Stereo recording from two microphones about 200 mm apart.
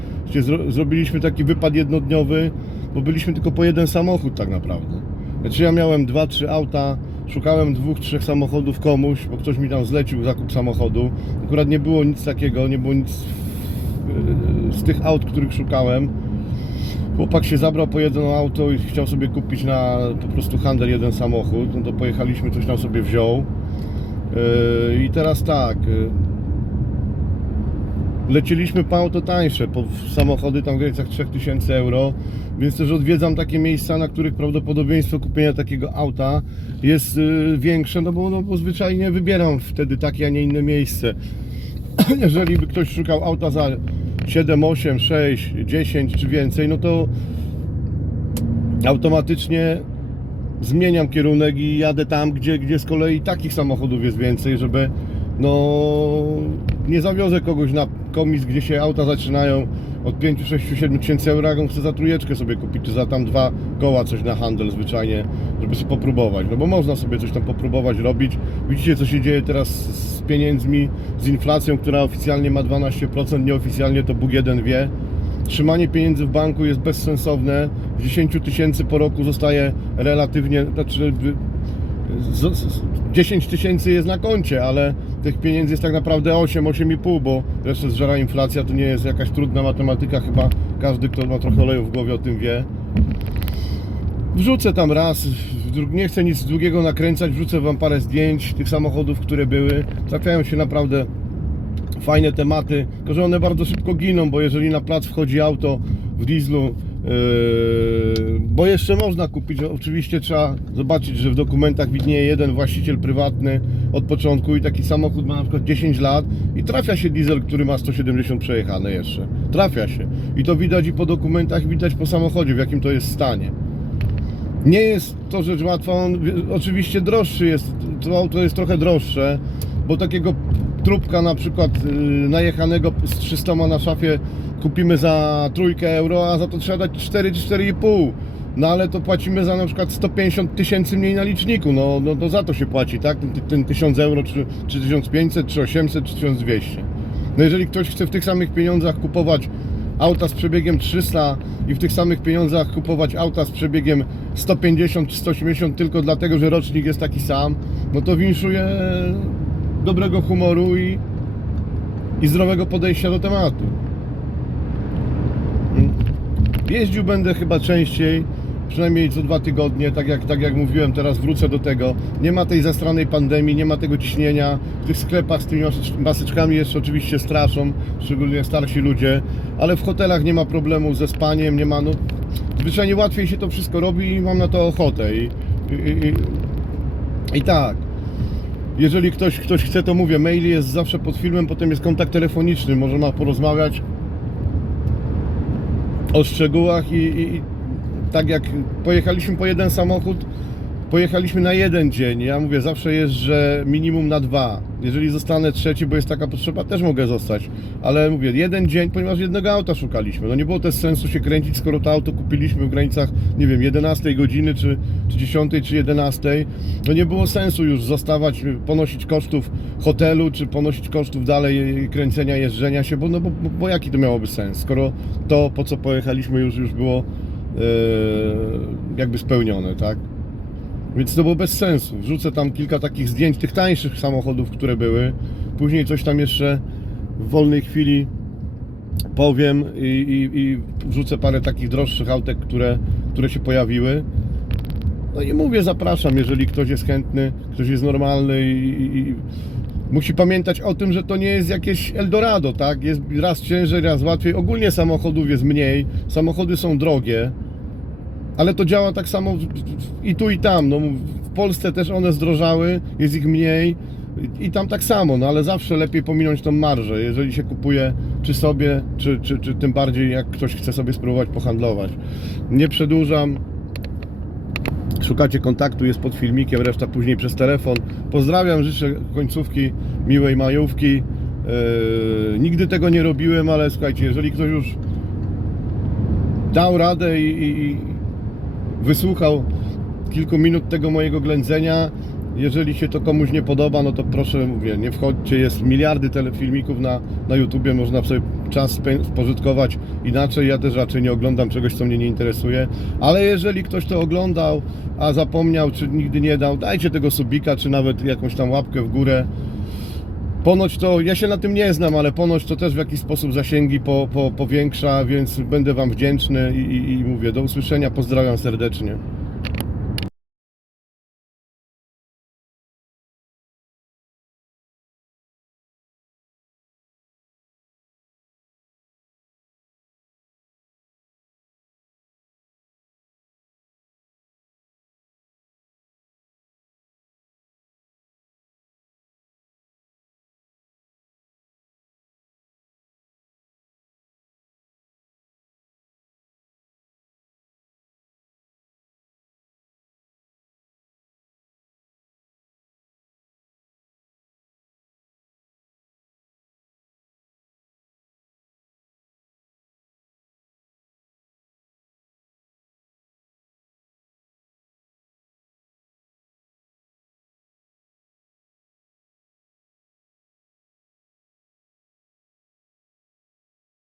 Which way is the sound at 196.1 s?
10° left (ahead or behind).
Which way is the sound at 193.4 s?
35° right (ahead or behind).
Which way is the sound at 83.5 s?
10° left (ahead or behind).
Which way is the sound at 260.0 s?
10° left (ahead or behind).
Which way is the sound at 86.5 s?
10° left (ahead or behind).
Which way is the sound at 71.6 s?
10° left (ahead or behind).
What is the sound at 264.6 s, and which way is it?
Speech, 5° left (ahead or behind).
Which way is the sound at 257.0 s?
5° left (ahead or behind).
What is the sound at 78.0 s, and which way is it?
Speech, 5° left (ahead or behind).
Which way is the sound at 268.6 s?
10° left (ahead or behind).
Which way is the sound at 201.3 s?
10° left (ahead or behind).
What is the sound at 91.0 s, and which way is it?
Speech, 10° left (ahead or behind).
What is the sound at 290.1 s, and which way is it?
Speech, 5° left (ahead or behind).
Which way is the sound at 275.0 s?
25° left (ahead or behind).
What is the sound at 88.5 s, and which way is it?
Speech, 5° left (ahead or behind).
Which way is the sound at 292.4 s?
5° left (ahead or behind).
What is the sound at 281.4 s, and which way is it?
Speech, 10° left (ahead or behind).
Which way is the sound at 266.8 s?
10° left (ahead or behind).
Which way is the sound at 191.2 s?
5° left (ahead or behind).